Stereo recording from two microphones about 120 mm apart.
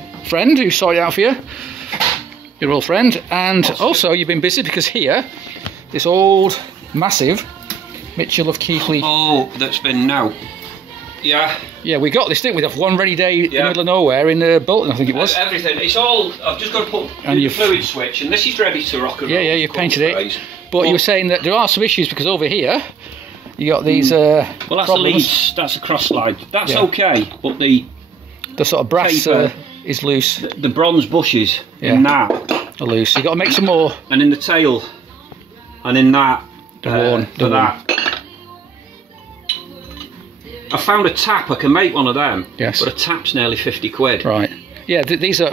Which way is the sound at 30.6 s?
50° right (ahead or behind).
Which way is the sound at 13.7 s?
15° right (ahead or behind).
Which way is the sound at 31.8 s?
15° right (ahead or behind).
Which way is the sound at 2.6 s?
5° right (ahead or behind).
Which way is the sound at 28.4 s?
15° right (ahead or behind).